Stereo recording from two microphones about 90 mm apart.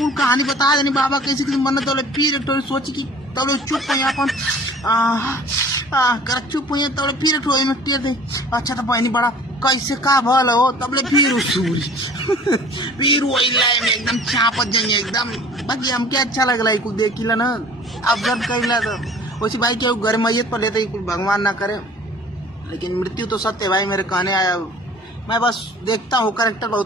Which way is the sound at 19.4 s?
45° left (ahead or behind).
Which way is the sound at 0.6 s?
50° left (ahead or behind).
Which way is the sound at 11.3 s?
Centre (ahead or behind).